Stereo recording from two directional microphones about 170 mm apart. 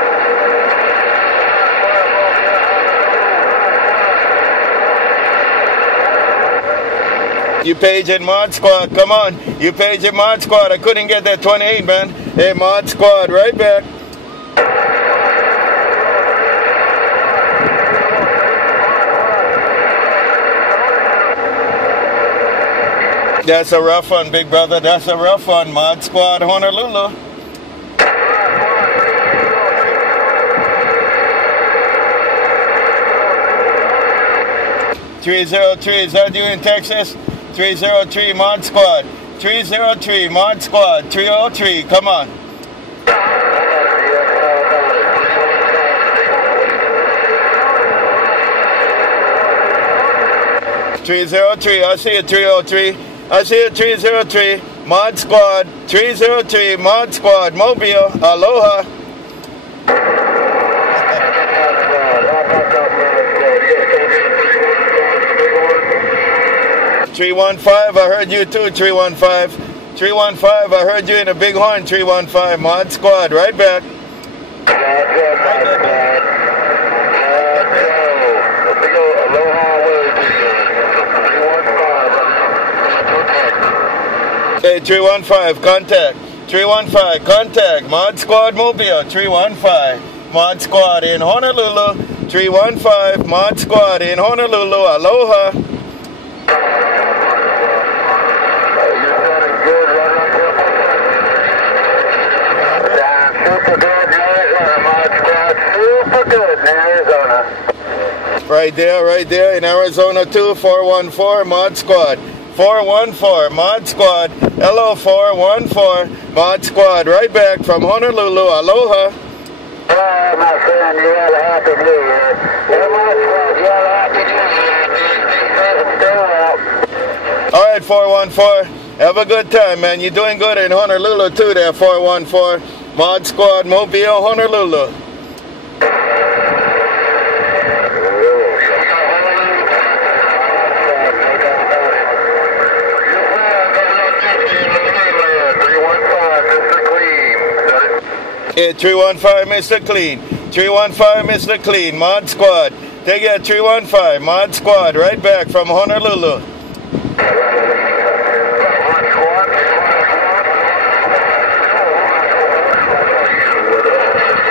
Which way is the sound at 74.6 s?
50° left (ahead or behind).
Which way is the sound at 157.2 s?
50° left (ahead or behind).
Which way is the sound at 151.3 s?
40° left (ahead or behind).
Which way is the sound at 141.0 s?
50° left (ahead or behind).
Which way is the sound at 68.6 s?
35° left (ahead or behind).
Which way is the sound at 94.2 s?
40° left (ahead or behind).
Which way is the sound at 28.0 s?
50° left (ahead or behind).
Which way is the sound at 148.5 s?
40° left (ahead or behind).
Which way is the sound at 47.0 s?
50° left (ahead or behind).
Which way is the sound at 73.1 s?
40° left (ahead or behind).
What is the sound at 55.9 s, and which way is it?
Speech, 40° left (ahead or behind).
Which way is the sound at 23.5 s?
40° left (ahead or behind).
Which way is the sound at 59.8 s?
45° left (ahead or behind).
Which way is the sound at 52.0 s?
45° left (ahead or behind).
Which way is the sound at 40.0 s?
50° left (ahead or behind).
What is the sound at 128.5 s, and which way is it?
A man's voice, 40° left (ahead or behind).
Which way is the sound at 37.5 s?
45° left (ahead or behind).